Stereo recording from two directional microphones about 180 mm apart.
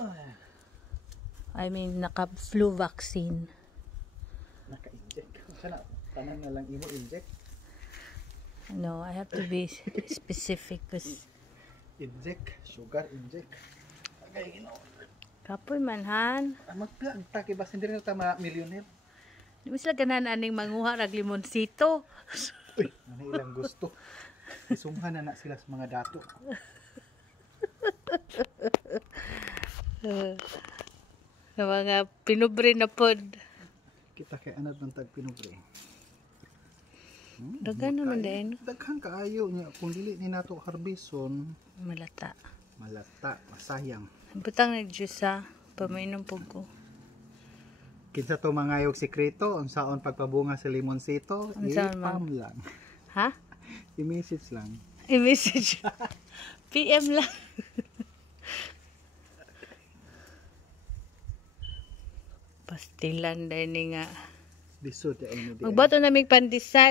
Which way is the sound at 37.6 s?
5° left (ahead or behind).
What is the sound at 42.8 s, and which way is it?
Speech, 20° right (ahead or behind).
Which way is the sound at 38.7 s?
15° right (ahead or behind).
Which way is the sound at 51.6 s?
Centre (ahead or behind).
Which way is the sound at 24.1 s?
5° left (ahead or behind).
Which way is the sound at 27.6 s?
15° left (ahead or behind).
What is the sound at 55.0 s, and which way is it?
Speech, 10° left (ahead or behind).